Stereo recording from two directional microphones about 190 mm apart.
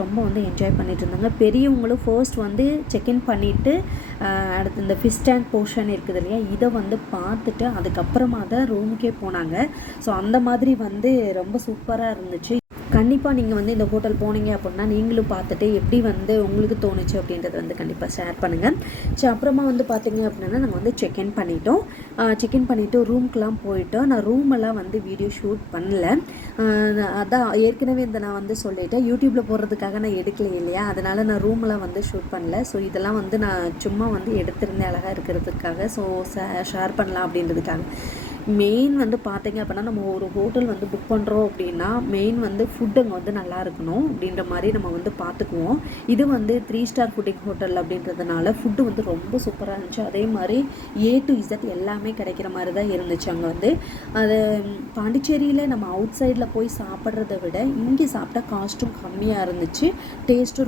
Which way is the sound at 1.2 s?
10° left (ahead or behind).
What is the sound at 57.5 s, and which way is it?
Speech, 15° left (ahead or behind).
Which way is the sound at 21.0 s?
10° left (ahead or behind).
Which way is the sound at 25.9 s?
15° left (ahead or behind).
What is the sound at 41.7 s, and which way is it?
Speech, 10° left (ahead or behind).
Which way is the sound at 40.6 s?
10° left (ahead or behind).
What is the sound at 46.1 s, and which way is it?
Speech, 10° left (ahead or behind).